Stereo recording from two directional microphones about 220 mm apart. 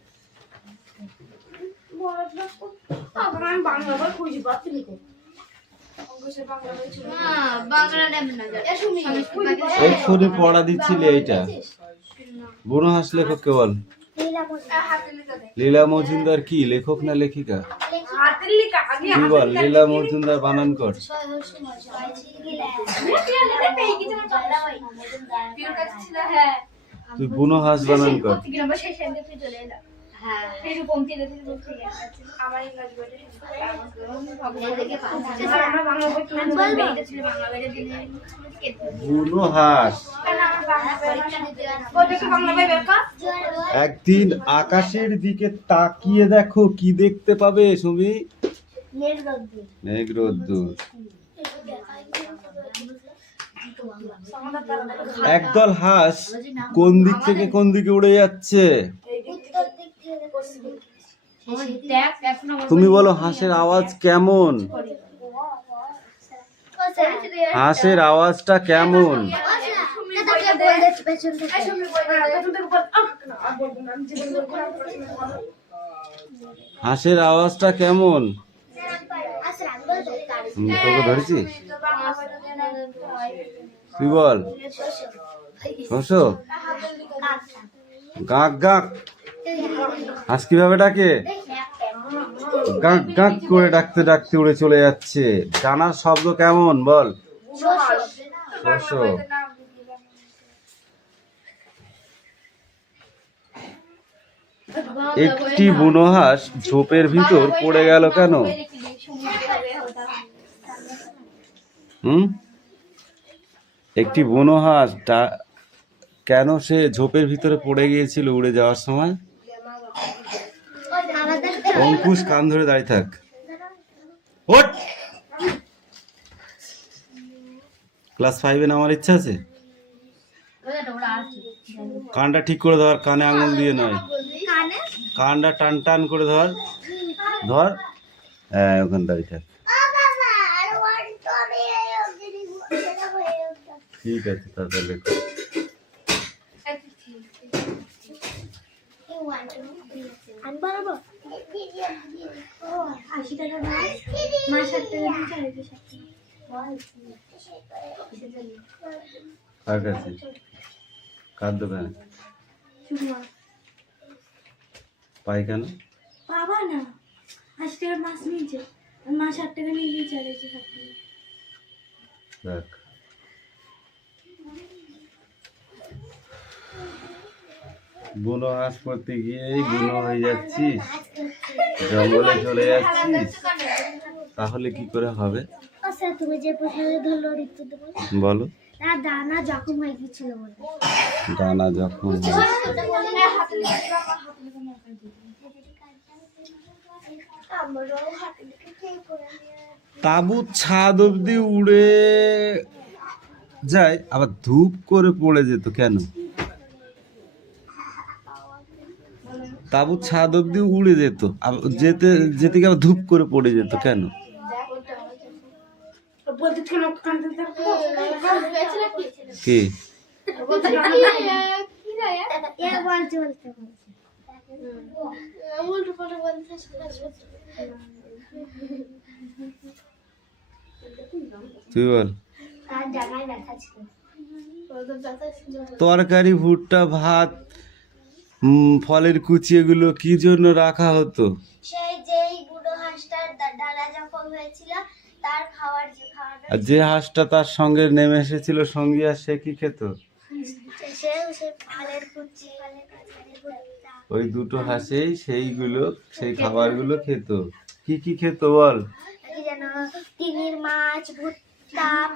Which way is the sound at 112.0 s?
Centre (ahead or behind).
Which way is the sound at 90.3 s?
15° right (ahead or behind).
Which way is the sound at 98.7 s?
15° right (ahead or behind).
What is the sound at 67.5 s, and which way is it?
Speech, 5° right (ahead or behind).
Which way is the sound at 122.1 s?
40° right (ahead or behind).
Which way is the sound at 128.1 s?
35° right (ahead or behind).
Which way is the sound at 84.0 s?
20° right (ahead or behind).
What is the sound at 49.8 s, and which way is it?
Speech, 25° left (ahead or behind).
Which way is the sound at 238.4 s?
50° right (ahead or behind).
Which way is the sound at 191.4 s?
25° right (ahead or behind).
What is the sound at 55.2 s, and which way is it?
Speech, 30° left (ahead or behind).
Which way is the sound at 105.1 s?
Centre (ahead or behind).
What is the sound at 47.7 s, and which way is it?
Speech, 30° left (ahead or behind).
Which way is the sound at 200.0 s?
50° right (ahead or behind).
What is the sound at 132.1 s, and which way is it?
A man's voice, 30° right (ahead or behind).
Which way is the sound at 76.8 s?
25° right (ahead or behind).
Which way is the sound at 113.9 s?
10° right (ahead or behind).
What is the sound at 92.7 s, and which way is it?
Speech, 15° right (ahead or behind).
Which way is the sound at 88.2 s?
15° right (ahead or behind).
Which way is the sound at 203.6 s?
50° right (ahead or behind).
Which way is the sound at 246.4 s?
30° right (ahead or behind).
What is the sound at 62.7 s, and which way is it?
Speech, 15° left (ahead or behind).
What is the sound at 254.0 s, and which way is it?
Speech, 20° right (ahead or behind).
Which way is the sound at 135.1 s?
30° right (ahead or behind).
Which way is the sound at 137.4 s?
20° right (ahead or behind).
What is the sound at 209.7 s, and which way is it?
Speech, 50° right (ahead or behind).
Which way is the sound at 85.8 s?
20° right (ahead or behind).